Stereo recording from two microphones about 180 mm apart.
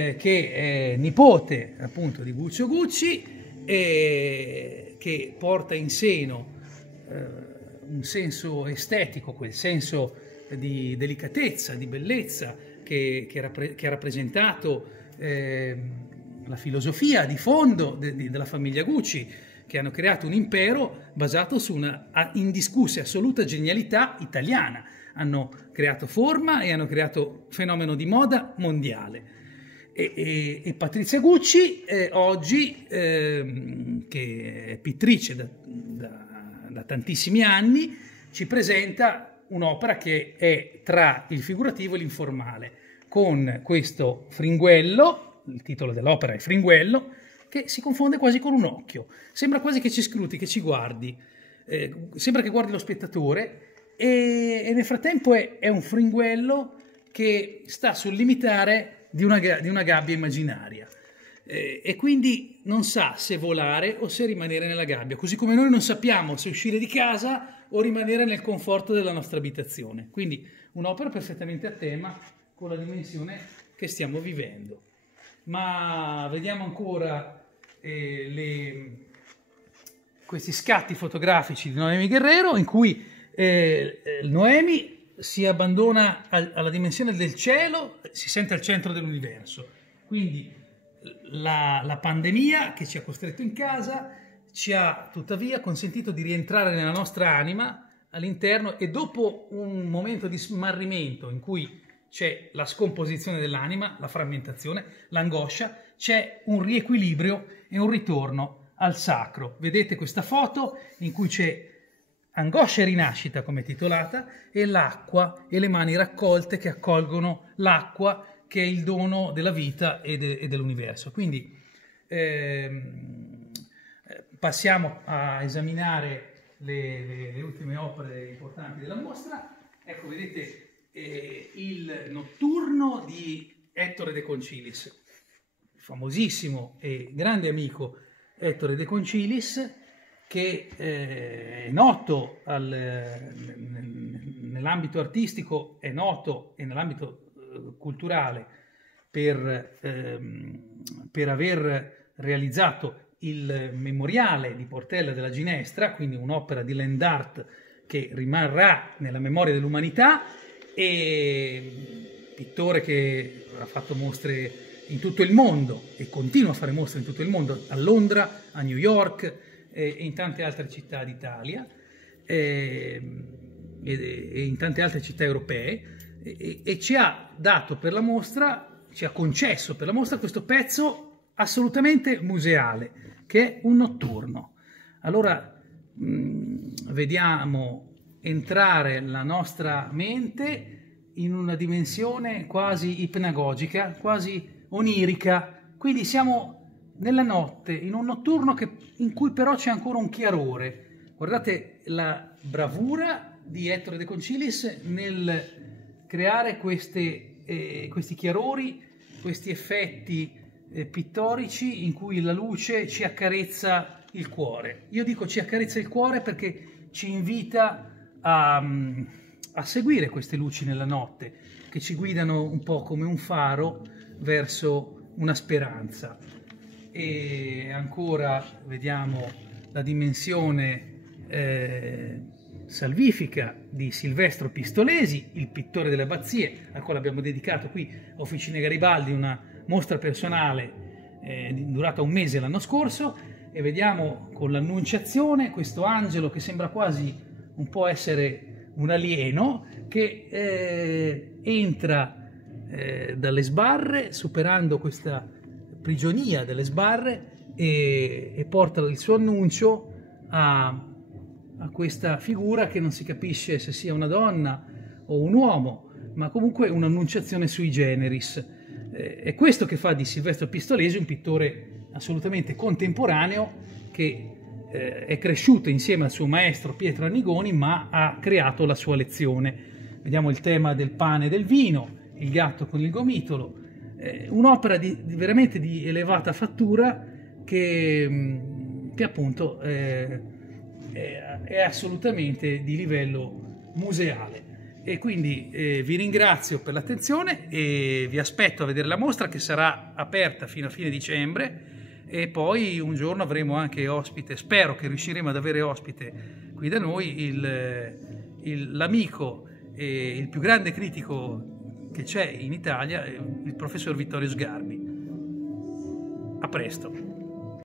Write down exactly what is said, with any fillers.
che è nipote appunto di Guccio Gucci e che porta in seno eh, un senso estetico, quel senso di delicatezza, di bellezza che, che, rappre che ha rappresentato eh, la filosofia di fondo de de della famiglia Gucci, che hanno creato un impero basato su una indiscussa e assoluta genialità italiana. Hanno creato forma e hanno creato fenomeno di moda mondiale. E, e, e Patrizia Gucci eh, oggi, eh, che è pittrice da, da, da tantissimi anni, ci presenta un'opera che è tra il figurativo e l'informale, con questo fringuello, il titolo dell'opera è Fringuello, che si confonde quasi con un occhio. Sembra quasi che ci scruti, che ci guardi, eh, sembra che guardi lo spettatore, e, e nel frattempo è, è un fringuello che sta sul limitare di una, di una gabbia immaginaria, eh, e quindi non sa se volare o se rimanere nella gabbia, così come noi non sappiamo se uscire di casa o rimanere nel conforto della nostra abitazione. Quindi un'opera perfettamente a tema con la dimensione che stiamo vivendo. Ma vediamo ancora eh, le, questi scatti fotografici di Noemi Guerrero, in cui eh, Noemi si abbandona al, alla dimensione del cielo, si sente al centro dell'universo. Quindi la, la pandemia che ci ha costretto in casa ci ha tuttavia consentito di rientrare nella nostra anima all'interno, e dopo un momento di smarrimento in cui c'è la scomposizione dell'anima, la frammentazione, l'angoscia, c'è un riequilibrio e un ritorno al sacro. Vedete questa foto in cui c'è Angoscia e rinascita, come titolata, e l'acqua e le mani raccolte che accolgono l'acqua, che è il dono della vita e, de, e dell'universo. Quindi ehm, passiamo a esaminare le, le, le ultime opere importanti della mostra. Ecco, vedete eh, il Notturno di Ettore De Concilis, famosissimo e grande amico Ettore De Concilis, che eh, è noto al, nell'ambito artistico, è noto e nell'ambito eh, culturale per, ehm, per aver realizzato il memoriale di Portella della Ginestra, quindi un'opera di land art che rimarrà nella memoria dell'umanità, e pittore che ha fatto mostre in tutto il mondo e continua a fare mostre in tutto il mondo, a Londra, a New York e in tante altre città d'Italia. e, e in tante altre città europee, e, e ci ha dato per la mostra, ci ha concesso per la mostra questo pezzo assolutamente museale, che è un notturno. Allora mh, vediamo entrare la nostra mente in una dimensione quasi ipnagogica, quasi onirica, quindi siamo nella notte, in un notturno che, in cui però c'è ancora un chiarore. Guardate la bravura di Ettore De Concilis nel creare queste, eh, questi chiarori, questi effetti eh, pittorici in cui la luce ci accarezza il cuore. Io dico ci accarezza il cuore perché ci invita a... a seguire queste luci nella notte, che ci guidano un po' come un faro verso una speranza. E ancora vediamo la dimensione eh, salvifica di Silvestro Pistolesi, il pittore delle abbazie, al quale abbiamo dedicato qui a Officine Garibaldi una mostra personale eh, durata un mese l'anno scorso, e vediamo con l'Annunciazione questo angelo che sembra quasi un po' essere un alieno che eh, entra eh, dalle sbarre, superando questa prigionia delle sbarre, e, e porta il suo annuncio a, a questa figura che non si capisce se sia una donna o un uomo, ma comunque un'annunciazione sui generis. Eh, è questo che fa di Silvestro Pistolesi un pittore assolutamente contemporaneo, che Eh, è cresciuto insieme al suo maestro Pietro Annigoni, ma ha creato la sua lezione. Vediamo il tema del pane e del vino, il gatto con il gomitolo, eh, un'opera di, di veramente di elevata fattura che, che appunto eh, è, è assolutamente di livello museale. E quindi eh, vi ringrazio per l'attenzione e vi aspetto a vedere la mostra, che sarà aperta fino a fine dicembre. E poi un giorno avremo anche ospite, spero che riusciremo ad avere ospite qui da noi, l'amico e il più grande critico che c'è in Italia, il professor Vittorio Sgarbi. A presto!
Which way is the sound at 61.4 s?
50° left (ahead or behind).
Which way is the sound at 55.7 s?
60° left (ahead or behind).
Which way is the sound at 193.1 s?
50° right (ahead or behind).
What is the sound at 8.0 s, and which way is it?
Speech, 65° left (ahead or behind).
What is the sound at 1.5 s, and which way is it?
Speech, 70° left (ahead or behind).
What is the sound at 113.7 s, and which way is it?
Speech, 50° left (ahead or behind).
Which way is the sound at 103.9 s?
45° left (ahead or behind).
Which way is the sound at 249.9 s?
25° right (ahead or behind).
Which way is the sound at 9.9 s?
70° left (ahead or behind).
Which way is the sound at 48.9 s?
65° left (ahead or behind).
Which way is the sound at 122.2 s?
75° left (ahead or behind).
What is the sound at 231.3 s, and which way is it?
Speech, 55° right (ahead or behind).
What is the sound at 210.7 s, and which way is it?
Speech, 50° right (ahead or behind).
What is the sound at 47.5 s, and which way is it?
Speech, 65° left (ahead or behind).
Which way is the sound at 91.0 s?
35° left (ahead or behind).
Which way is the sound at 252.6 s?
65° right (ahead or behind).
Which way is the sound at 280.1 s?
30° right (ahead or behind).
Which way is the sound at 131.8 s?
30° right (ahead or behind).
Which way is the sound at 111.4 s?
70° left (ahead or behind).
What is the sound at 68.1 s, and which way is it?
Speech, 45° left (ahead or behind).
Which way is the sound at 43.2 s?
90° left.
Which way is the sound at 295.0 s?
55° right (ahead or behind).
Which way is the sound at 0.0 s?
90° left.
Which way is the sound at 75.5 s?
45° left (ahead or behind).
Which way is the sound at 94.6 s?
60° left (ahead or behind).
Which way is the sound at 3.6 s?
40° left (ahead or behind).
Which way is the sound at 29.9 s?
70° left (ahead or behind).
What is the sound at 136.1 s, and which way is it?
Speech, 45° right (ahead or behind).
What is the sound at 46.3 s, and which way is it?
Speech, 50° left (ahead or behind).